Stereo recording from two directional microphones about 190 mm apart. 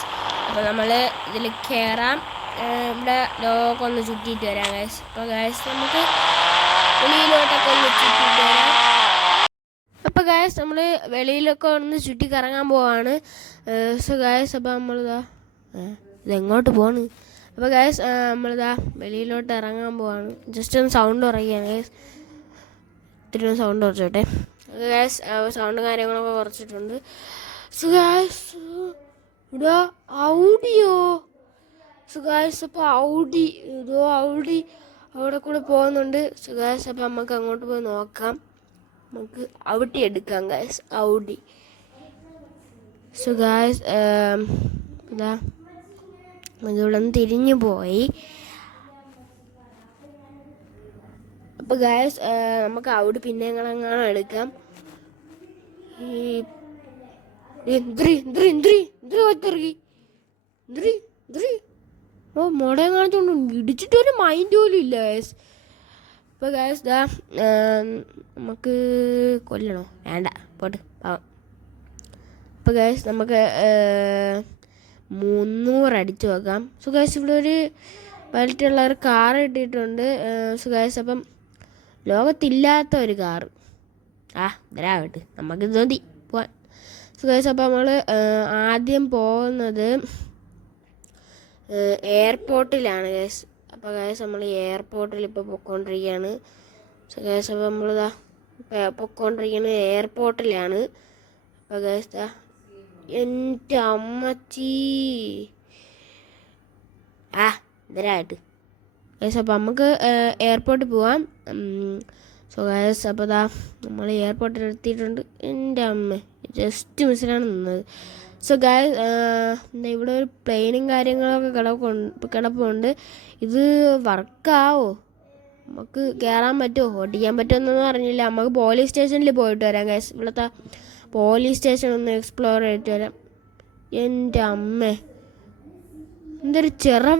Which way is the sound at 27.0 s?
45° right (ahead or behind).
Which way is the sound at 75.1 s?
30° right (ahead or behind).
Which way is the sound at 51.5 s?
45° right (ahead or behind).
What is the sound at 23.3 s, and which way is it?
A woman's voice, 50° right (ahead or behind).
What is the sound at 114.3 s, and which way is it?
A woman's voice, 40° right (ahead or behind).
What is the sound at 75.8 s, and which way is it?
A woman's voice, 40° right (ahead or behind).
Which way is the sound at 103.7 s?
40° right (ahead or behind).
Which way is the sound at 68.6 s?
45° right (ahead or behind).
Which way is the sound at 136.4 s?
40° right (ahead or behind).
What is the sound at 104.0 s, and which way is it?
Mantra, 35° right (ahead or behind).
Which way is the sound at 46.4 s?
45° right (ahead or behind).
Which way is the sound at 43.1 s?
45° right (ahead or behind).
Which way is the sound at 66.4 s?
45° right (ahead or behind).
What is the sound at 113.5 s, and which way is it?
Speech, 30° right (ahead or behind).